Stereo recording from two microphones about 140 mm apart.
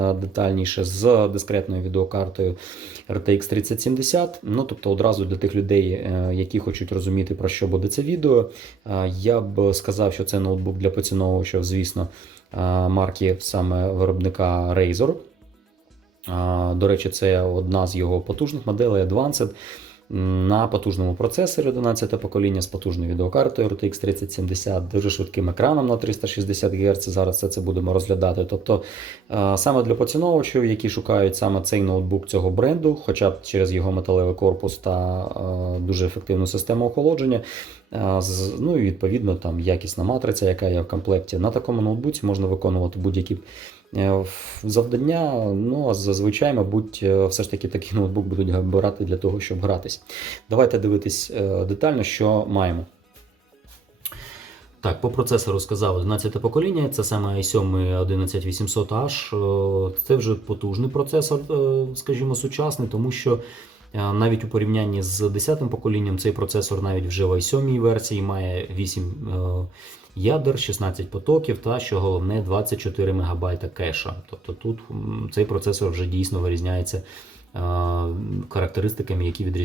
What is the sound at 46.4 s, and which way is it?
Speech, 25° right (ahead or behind).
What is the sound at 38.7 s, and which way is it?
Speech, 30° right (ahead or behind).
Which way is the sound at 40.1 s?
35° right (ahead or behind).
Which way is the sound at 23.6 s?
30° right (ahead or behind).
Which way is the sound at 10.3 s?
25° right (ahead or behind).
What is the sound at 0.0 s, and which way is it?
Speech, 30° right (ahead or behind).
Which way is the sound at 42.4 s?
35° right (ahead or behind).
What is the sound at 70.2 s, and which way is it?
Speech, 10° right (ahead or behind).